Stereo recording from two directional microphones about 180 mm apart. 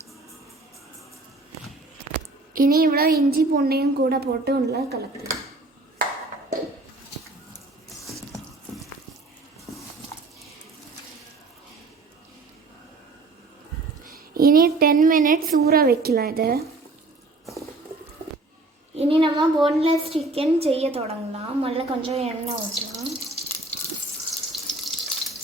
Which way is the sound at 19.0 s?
30° right (ahead or behind).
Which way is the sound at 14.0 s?
55° right (ahead or behind).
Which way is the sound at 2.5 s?
55° right (ahead or behind).